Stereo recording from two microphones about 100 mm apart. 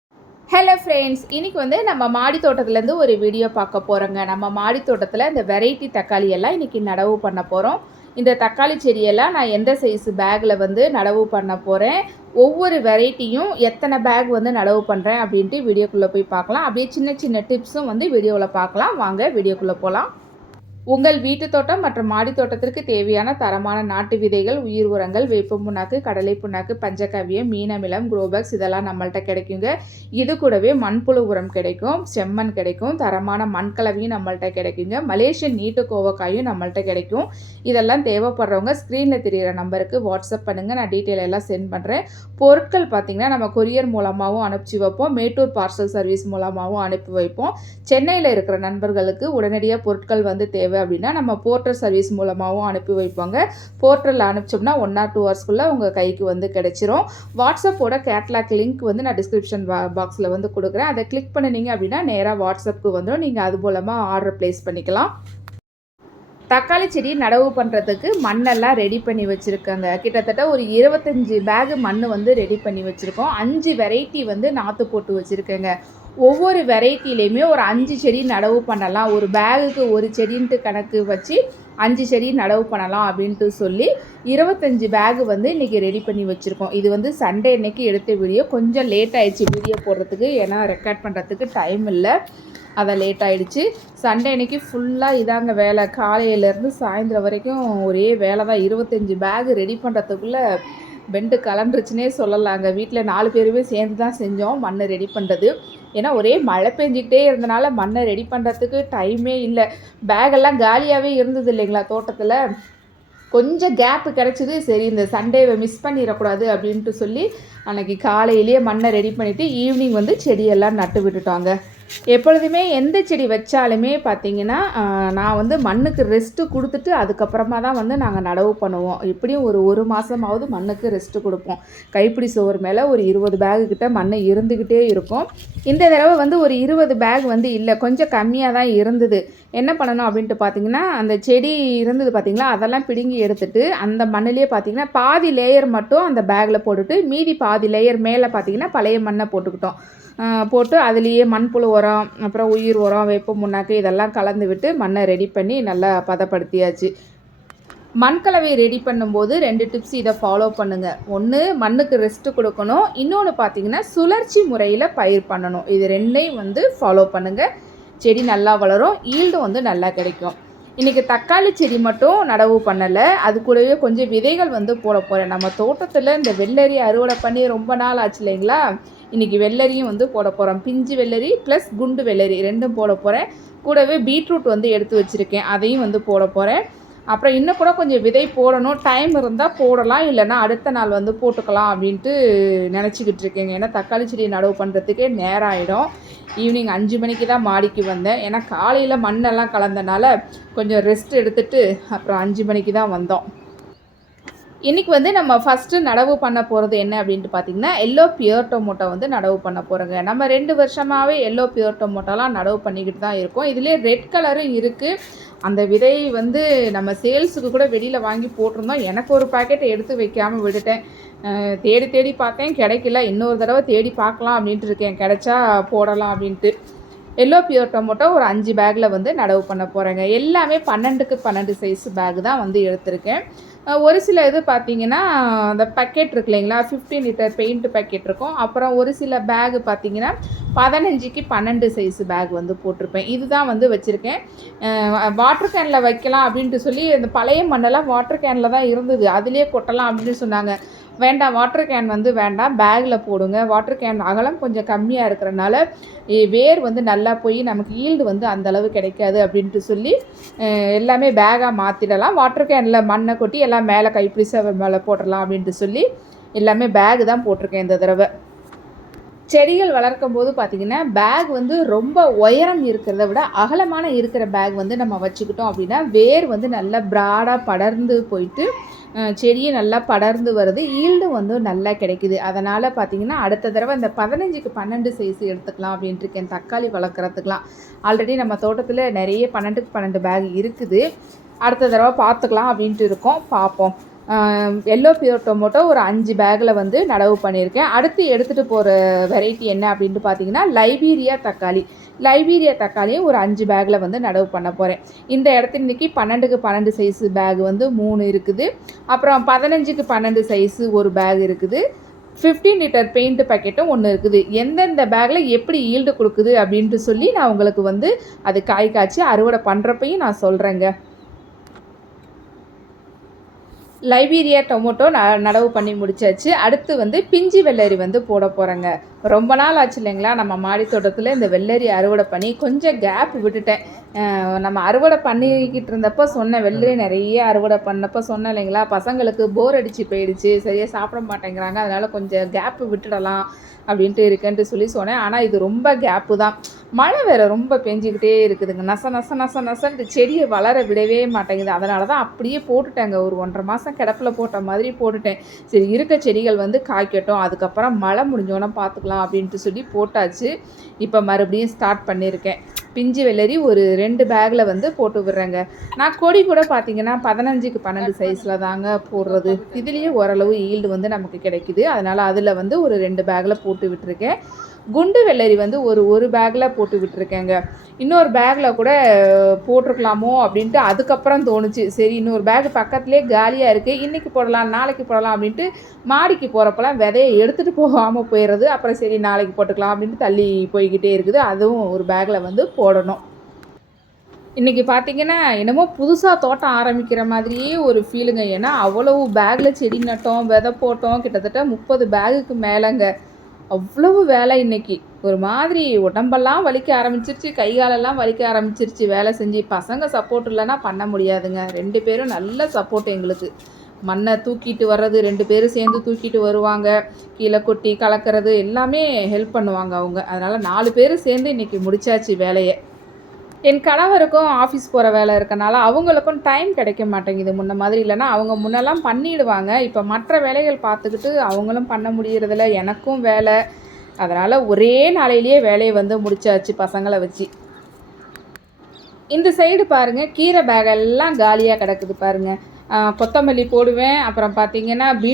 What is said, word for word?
Hello friends, இன்றைக்கி வந்து நம்ம மாடி தோட்டத்துலேருந்து ஒரு வீடியோ பார்க்க போகிறோங்க. நம்ம மாடி தோட்டத்தில் இந்த வெரைட்டி தக்காளி எல்லாம் இன்றைக்கி நடவு பண்ண போகிறோம். இந்த தக்காளி செடியெல்லாம் நான் எந்த சைஸ் பேக்கில் வந்து நடவு பண்ண போகிறேன், ஒவ்வொரு வெரைட்டியும் எத்தனை பேக் வந்து நடவு பண்ணுறேன் அப்படின்ட்டு வீடியோக்குள்ளே போய் பார்க்கலாம். அப்படியே சின்ன சின்ன டிப்ஸும் வந்து வீடியோவில் பார்க்கலாம். வாங்க வீடியோக்குள்ளே போகலாம். உங்கள் வீட்டு தோட்டம் மற்றும் மாடி தோட்டத்திற்கு தேவையான தரமான நாட்டு விதைகள், உயிர் உரங்கள், வேப்ப புண்ணாக்கு, கடலை புண்ணாக்கு, பஞ்சகவ்யம், மீனமிலம், குரோபேக்ஸ் இதெல்லாம் நம்மள்கிட்ட கிடைக்குங்க. இது கூடவே மண்புழு உரம் கிடைக்கும், செம்மண் கிடைக்கும், தரமான மண்கலவையும் நம்மள்கிட்ட கிடைக்குங்க. மலேசியன் நீட்டு கோவக்காயும் நம்மள்கிட்ட கிடைக்கும். இதெல்லாம் தேவைப்படுறவங்க ஸ்க்ரீனில் தெரிகிற நம்பருக்கு வாட்ஸ்அப் பண்ணுங்கள், நான் டீட்டெயில் எல்லாம் சென்ட் பண்ணுறேன். பொருட்கள் பார்த்திங்கன்னா நம்ம கொரியர் மூலமாகவும் அனுப்பிச்சி வைப்போம், மேட்டூர் பார்சல் சர்வீஸ் மூலமாகவும் அனுப்பி வைப்போம். சென்னையில் இருக்கிற நண்பர்களுக்கு உடனடியாக பொருட்கள் வந்து தேவை அப்படின்னா நம்ம போர்ட்டர் சர்வீஸ் மூலமாகவும் அனுப்பி வைப்பாங்க. போர்ட்டரில் அனுப்பிச்சோம்னா ஒன் ஆர் டூ ஹவர்ஸ்க்குள்ளே உங்கள் கைக்கு வந்து கிடைச்சிரும். வாட்ஸ்அப்போட கேட்லாக் லிங்க் வந்து நான் டிஸ்கிரிப்ஷன் பாக்ஸில் வந்து கொடுக்குறேன். அதை கிளிக் பண்ணினீங்க அப்படின்னா நேராக வாட்ஸ்அப்புக்கு வந்துடும். நீங்கள் அது மூலமாக ஆர்டர் ப்ளேஸ் பண்ணிக்கலாம். தக்காளி செடி நடவு பண்ணுறதுக்கு மண்ணெல்லாம் ரெடி பண்ணி வச்சுருக்கேங்க. கிட்டத்தட்ட ஒரு இருபத்தஞ்சி பேகு மண் வந்து ரெடி பண்ணி வச்சுருக்கோம். அஞ்சு வெரைட்டி வந்து நாற்று போட்டு வச்சுருக்கேங்க. ஒவ்வொரு வெரைட்டிலையுமே ஒரு அஞ்சு செடி நடவு பண்ணலாம், ஒரு பேகுக்கு ஒரு செடின்ட்டு கணக்கு வச்சு அஞ்சு செடி நடவு பண்ணலாம் அப்படின்ட்டு சொல்லி இருபத்தஞ்சி பேகு வந்து இன்றைக்கி ரெடி பண்ணி வச்சுருக்கோம். இது வந்து சண்டே இன்றைக்கி எடுத்த வீடியோ. கொஞ்சம் லேட் ஆகிடுச்சு வீடியோ போடுறதுக்கு, ஏன்னா ரெக்கார்ட் பண்ணுறதுக்கு டைம் இல்லை, அதை லேட் ஆகிடுச்சு. சண்டே அன்றைக்கி ஃபுல்லாக இதாங்க வேலை, காலையிலேருந்து சாயந்தரம் வரைக்கும் ஒரே வேலை தான். இருபத்தஞ்சி பேகு ரெடி பண்ணுறதுக்குள்ளே பெண்டு கலண்டுருச்சுனே சொல்லலாங்க. வீட்டில் நாலு பேருமே சேர்ந்து தான் செஞ்சோம் மண்ணை ரெடி பண்ணுறது. ஏன்னா ஒரே மழை பெஞ்சிக்கிட்டே இருந்தனால மண்ணை ரெடி பண்ணுறதுக்கு டைமே இல்லை. பேகெல்லாம் காலியாகவே இருந்தது இல்லைங்களா தோட்டத்தில். கொஞ்சம் கேப்பு கிடச்சிது, சரி இந்த சண்டேவை மிஸ் பண்ணிடக்கூடாது அப்படின்ட்டு சொல்லி அன்றைக்கி காலையிலேயே மண்ணை ரெடி பண்ணிவிட்டு ஈவினிங் வந்து செடியெல்லாம் நட்டு விட்டுட்டாங்க. எப்பொழுதுமே எந்த செடி வச்சாலுமே பார்த்திங்கன்னா நான் வந்து மண்ணுக்கு ரெஸ்ட்டு கொடுத்துட்டு அதுக்கப்புறமா தான் வந்து நாங்கள் நடவு பண்ணுவோம். இப்படியும் ஒரு ஒரு மாதமாவது மண்ணுக்கு ரெஸ்ட்டு கொடுப்போம். கைப்பிடி சோறு மேலே ஒரு இருபது பேகு கிட்ட மண் இருந்துக்கிட்டே இருக்கும். இந்த தடவை வந்து ஒரு இருபது பேக் வந்து இல்லை, கொஞ்சம் கம்மியாக தான் இருந்தது. என்ன பண்ணணும் அப்படின்ட்டு பார்த்திங்கன்னா, அந்த செடி இருந்தது பார்த்திங்களா, அதெல்லாம் பிடுங்கி எடுத்துகிட்டு அந்த மண்ணிலே பார்த்திங்கன்னா பாதி லேயர் மட்டும் அந்த பேக்கில் போட்டுட்டு மீதி பாதி லேயர் மேலே பார்த்திங்கன்னா பழைய மண்ணை போட்டுக்கிட்டோம். போட்டு அதுலேயே மண்புழு உரம், அப்புறம் உயிர் உரம், வேப்ப முன்னாக்கு இதெல்லாம் கலந்து விட்டு மண்ணை ரெடி பண்ணி நல்லா பதப்படுத்தியாச்சு. மண்கலவை ரெடி பண்ணும்போது ரெண்டு டிப்ஸ் இதை ஃபாலோ பண்ணுங்கள். ஒன்று, மண்ணுக்கு ரெஸ்ட்டு கொடுக்கணும். இன்னொன்று பார்த்திங்கன்னா சுழற்சி முறையில் பயிர் பண்ணணும். இது ரெண்டையும் வந்து ஃபாலோ பண்ணுங்கள். செடி நல்லா வளரும், ஈல்டும் வந்து நல்லா கிடைக்கும். இன்றைக்கி தக்காளி செடி மட்டும் நடவு பண்ணலை, அது கூடவே கொஞ்சம் விதைகள் வந்து போட போகிறேன். நம்ம தோட்டத்தில் இந்த வெள்ளரி அறுவடை பண்ணி ரொம்ப நாள் ஆச்சு இல்லைங்களா, இன்றைக்கி வெள்ளரியும் வந்து போட போகிறோம். பிஞ்சு வெள்ளரி ப்ளஸ் குண்டு வெள்ளரி ரெண்டும் போட போகிறேன். கூடவே பீட்ரூட் வந்து எடுத்து வச்சுருக்கேன், அதையும் வந்து போட போகிறேன். அப்புறம் இன்னும் கூட கொஞ்சம் விதை போடணும், டைம் இருந்தால் போடலாம், இல்லைன்னா அடுத்த நாள் வந்து போட்டுக்கலாம் அப்படின்ட்டு நினச்சிக்கிட்டு இருக்கேங்க. ஏன்னா தக்காளி செடி நடவு பண்ணுறதுக்கே நேரம் ஆகிடும். ஈவினிங் அஞ்சு மணிக்கு தான் மாடிக்கு வந்தேன். ஏன்னா காலையில் மண்ணெல்லாம் கலந்தனால கொஞ்சம் ரெஸ்ட் எடுத்துகிட்டு அப்புறம் அஞ்சு மணிக்கு தான் வந்தோம். இன்றைக்கி வந்து நம்ம ஃபஸ்ட்டு நடவு பண்ண போகிறது என்ன அப்படின்ட்டு பார்த்திங்கன்னா எல்லோ பியூர் டொமோட்டோ வந்து நடவு பண்ண போகிறோங்க. நம்ம ரெண்டு வருஷமாகவே எல்லோ பியூர் டொமோட்டோலாம் நடவு பண்ணிக்கிட்டு தான் இருக்கோம். இதிலே ரெட் கலரும் இருக்குது. அந்த விதை வந்து நம்ம சேல்ஸுக்கு கூட வெளியில் வாங்கி போட்டிருந்தோம். எனக்கு ஒரு பாக்கெட் எடுத்து வைக்காமல் விட்டுட்டேன். தேடி தேடி பார்த்தேன், கிடைக்கல. இன்னொரு தடவை தேடி பார்க்கலாம் அப்படின்ட்டு இருக்கேன், கிடைச்சா போடலாம் அப்படின்ட்டு. எல்லோ பியூர் டொமேட்டோ ஒரு அஞ்சு பேக்கில் வந்து நடவு பண்ண போகிறேங்க. எல்லாமே பன்னெண்டுக்கு பன்னெண்டு சைஸ் பேக் தான் வந்து எடுத்திருக்கேன். ஒரு சில இது பார்த்திங்கன்னா அந்த பேக்கெட் இருக்கு இல்லைங்களா, ஃபிஃப்டீன் லிட்டர் பெயிண்ட் பேக்கெட் இருக்கும். அப்புறம் ஒரு சில பேகு பார்த்திங்கன்னா பதினஞ்சுக்கு பன்னெண்டு சைஸ் பேக் வந்து போட்டிருப்பேன். இதுதான் வந்து வச்சுருக்கேன். வாட்டர் கேனில் வைக்கலாம் அப்படின்ட்டு சொல்லி அந்த பழைய மண்ணெல்லாம் வாட்டர் கேனில் தான் இருந்தது, அதுலேயே கொட்டலாம் அப்படின்னு சொன்னாங்க. வேண்டாம், வாட்டர் கேன் வந்து வேண்டாம், பேக்கில் போடுங்க. வாட்டர் கேன் அகலம் கொஞ்சம் கம்மியாக இருக்கிறனால வேர் வந்து நல்லா போய் நமக்கு ஈல்டு வந்து அந்தளவு கிடைக்காது அப்படின்ட்டு சொல்லி எல்லாமே பேக்காக மாற்றிடலாம். வாட்டர் கேனில் மண்ணை கொட்டி எல்லாம் மேலே கைப்பிடிச்ச மேலே போட்டுடலாம் அப்படின்ட்டு சொல்லி எல்லாமே பேகு தான் போட்டிருக்கேன் இந்த தடவை. செடிகள் வளர்க்கும் போது பார்த்திங்கன்னா பேக் வந்து ரொம்ப உயரம் இருக்கிறத விட அகலமான இருக்கிற பேக் வந்து நம்ம வச்சுக்கிட்டோம் அப்படின்னா வேர் வந்து நல்லா ப்ராடாக படர்ந்து போயிட்டு செடியை நல்லா படர்ந்து வருது, ஈல்டும் வந்து நல்லா கிடைக்குது. அதனால் பார்த்திங்கன்னா அடுத்த தடவை இந்த பதினஞ்சுக்கு பன்னெண்டு சைஸ் எடுத்துக்கலாம் அப்படின்ட்டு இருக்கேன் தக்காளி வளர்க்குறதுக்கெலாம். ஆல்ரெடி நம்ம தோட்டத்தில் நிறைய பன்னெண்டுக்கு பன்னெண்டு பேக் இருக்குது. அடுத்த தடவை பார்த்துக்கலாம் அப்படின்ட்டு இருக்கோம், பார்ப்போம். எல்லோ பியூர் டொமேட்டோ ஒரு அஞ்சு பேக்கில் வந்து நடவு பண்ணியிருக்கேன். அடுத்து எடுத்துகிட்டு போகிற வெரைட்டி என்ன அப்படின்ட்டு பார்த்தீங்கன்னா லைபீரியா தக்காளி. லைபீரியா தக்காளியும் ஒரு அஞ்சு பேக்கில் வந்து நடவு பண்ண போகிறேன். இந்த இடத்துல இன்றைக்கி பன்னெண்டுக்கு பன்னெண்டு சைஸு பேக் வந்து மூணு இருக்குது. அப்புறம் பதினஞ்சுக்கு பன்னெண்டு சைஸு ஒரு பேக் இருக்குது. ஃபிஃப்டீன் லிட்டர் பெயிண்ட் பேக்கெட்டும் ஒன்று இருக்குது. எந்தெந்த பேக்கில் எப்படி ஈல்டு கொடுக்குது அப்படின்ட்டு சொல்லி நான் உங்களுக்கு வந்து அது காய் காய்ச்சி அறுவடை பண்ணுறப்பையும் நான் சொல்கிறேங்க. லைபீரியா டொமேட்டோ ந நடவு பண்ணி முடிச்சாச்சு. அடுத்து வந்து பிஞ்சு வெள்ளரி வந்து போட போகிறேங்க. ரொம்ப நாள் ஆச்சு இல்லைங்களா நம்ம மாடி தோட்டத்தில் இந்த வெள்ளரி அறுவடை பண்ணி, கொஞ்சம் கேப் விட்டுட்டேன். நம்ம அறுவடை பண்ணிக்கிட்டு இருந்தப்போ சொன்ன வெள்ளரி நிறைய அறுவடை பண்ணப்போ சொன்னேன் இல்லைங்களா, பசங்களுக்கு போர் அடித்து போயிடுச்சு, சரியாக சாப்பிட மாட்டேங்கிறாங்க, அதனால் கொஞ்சம் கேப்பு விட்டுடலாம் அப்படின்ட்டு இருக்குன்ட்டு சொல்லி சொன்னேன். ஆனால் இது ரொம்ப கேப்பு தான். மழை வேறு ரொம்ப பெஞ்சிக்கிட்டே இருக்குதுங்க. நச நச நச நசன்ட்டு செடியை வளர விடவே மாட்டேங்குது. அதனால தான் அப்படியே போட்டுட்டேங்க. ஒரு ஒன்றரை மாதம் கிடப்பில் போட்ட மாதிரி போட்டுட்டேன். சரி இருக்க செடிகள் வந்து காய்க்கட்டும், அதுக்கப்புறம் மழை முடிஞ்சோன்னா பார்த்துக்கலாம் அப்படின்ட்டு சொல்லி போட்டாச்சு. இப்போ மறுபடியும் ஸ்டார்ட் பண்ணியிருக்கேன். பிஞ்சு வெள்ளரி ஒரு ரெண்டு பேக்கில் வந்து போட்டு விடுறேங்க. நான் கொடி கூட பார்த்திங்கன்னா பதினஞ்சுக்கு பன்னெண்டு சைஸில் தாங்க போடுறது. இதுலேயே ஓரளவு ஈல்டு வந்து நமக்கு கிடைக்குது. அதனால் அதில் வந்து ஒரு ரெண்டு பேக்கில் போட்டு விட்டுருக்கேன். குண்டு வெள்ளரி வந்து ஒரு ஒரு பேக்கில் போட்டு விட்டுருக்கேங்க. இன்னொரு பேக்கில் கூட போட்டிருக்கலாமோ அப்படின்ட்டு அதுக்கப்புறம் தோணுச்சு. சரி இன்னொரு பேக் பக்கத்துலேயே காலியாக இருக்குது, இன்றைக்கி போடலாம் நாளைக்கு போடலாம் அப்படின்ட்டு மாடிக்கு போகிறப்பெல்லாம் விதையை எடுத்துகிட்டு போகாமல் போயிடுறது. அப்புறம் சரி நாளைக்கு போட்டுக்கலாம் அப்படின்ட்டு தள்ளி போய்கிட்டே இருக்குது. அதுவும் ஒரு பேக்கில் வந்து போடணும். இன்றைக்கி பார்த்திங்கன்னா என்னமோ புதுசாக தோட்டம் ஆரம்பிக்கிற மாதிரியே ஒரு ஃபீலுங்க. ஏன்னா அவ்வளவு பேக்கில் செடி நட்டோம், விதை போட்டோம், கிட்டத்தட்ட முப்பது பேகுக்கு மேலேங்க. அவ்வளவு வேலை இன்றைக்கி. ஒரு மாதிரி உடம்பெல்லாம் வலிக்க ஆரம்பிச்சிருச்சு, கை காலெல்லாம் வலிக்க ஆரம்பிச்சிருச்சு வேலை செஞ்சு. பசங்க சப்போர்ட் இல்லைன்னா பண்ண முடியாதுங்க. ரெண்டு பேரும் நல்ல சப்போர்ட் எங்களுக்கு. மண்ணை தூக்கிட்டு வர்றது ரெண்டு பேரும் சேர்ந்து தூக்கிட்டு வருவாங்க, கீழே கொட்டி கலக்கிறது எல்லாமே ஹெல்ப் பண்ணுவாங்க அவங்க. அதனால் நாலு பேரும் சேர்ந்து இன்றைக்கி முடிச்சாச்சு வேலையை. என் கணவருக்கும் ஆஃபீஸ் போகிற வேலை இருக்கனால அவங்களுக்கும் டைம் கிடைக்க மாட்டேங்குது முன்ன மாதிரி. இல்லைன்னா அவங்க முன்னெல்லாம் பண்ணிவிடுவாங்க. இப்போ மற்ற வேலைகள் பார்த்துக்கிட்டு அவங்களும் பண்ண முடியறதில்ல, எனக்கும் வேலை. அதனால் ஒரே நாளையிலேயே வேலையை வந்து முடிச்சாச்சு பசங்களை வச்சு. இந்த சைடு பாருங்கள், கீரை பேக் எல்லாம் காலியாக கிடக்குது பாருங்கள். கொத்தமல்லி போடுவேன், அப்புறம் பார்த்திங்கன்னா பீட்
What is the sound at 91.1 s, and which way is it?
A woman's voice, 20° right (ahead or behind).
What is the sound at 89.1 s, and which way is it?
A woman's voice, centre (ahead or behind).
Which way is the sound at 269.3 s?
30° right (ahead or behind).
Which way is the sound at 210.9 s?
45° right (ahead or behind).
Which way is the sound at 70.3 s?
25° right (ahead or behind).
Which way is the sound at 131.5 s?
30° right (ahead or behind).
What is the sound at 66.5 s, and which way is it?
A woman's voice, 30° right (ahead or behind).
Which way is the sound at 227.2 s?
45° right (ahead or behind).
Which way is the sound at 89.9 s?
65° left (ahead or behind).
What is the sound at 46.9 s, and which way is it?
A woman's voice, 35° right (ahead or behind).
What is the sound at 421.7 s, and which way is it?
A woman's voice, 40° right (ahead or behind).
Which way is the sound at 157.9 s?
40° right (ahead or behind).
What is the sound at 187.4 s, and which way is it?
A woman's voice, 40° right (ahead or behind).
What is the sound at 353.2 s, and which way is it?
Speech, 35° right (ahead or behind).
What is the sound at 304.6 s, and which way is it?
A woman's voice, 40° right (ahead or behind).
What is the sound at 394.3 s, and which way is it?
A woman's voice, 40° right (ahead or behind).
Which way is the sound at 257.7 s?
40° right (ahead or behind).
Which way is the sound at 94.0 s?
40° right (ahead or behind).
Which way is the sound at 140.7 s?
30° right (ahead or behind).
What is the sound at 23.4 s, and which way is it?
A woman's voice, 40° right (ahead or behind).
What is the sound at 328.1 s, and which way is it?
A woman's voice, 40° right (ahead or behind).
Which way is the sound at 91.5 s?
45° right (ahead or behind).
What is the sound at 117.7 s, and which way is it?
A woman's voice, 40° right (ahead or behind).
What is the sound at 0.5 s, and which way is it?
A woman's voice, 30° right (ahead or behind).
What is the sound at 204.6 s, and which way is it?
A woman's voice, 45° right (ahead or behind).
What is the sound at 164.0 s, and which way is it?
A woman's voice, 35° right (ahead or behind).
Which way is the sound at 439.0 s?
45° right (ahead or behind).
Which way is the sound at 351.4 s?
40° right (ahead or behind).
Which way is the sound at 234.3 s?
45° right (ahead or behind).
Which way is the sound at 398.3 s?
45° right (ahead or behind).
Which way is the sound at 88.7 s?
15° right (ahead or behind).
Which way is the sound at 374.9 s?
40° right (ahead or behind).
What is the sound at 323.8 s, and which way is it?
A woman's voice, 45° right (ahead or behind).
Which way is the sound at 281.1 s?
30° right (ahead or behind).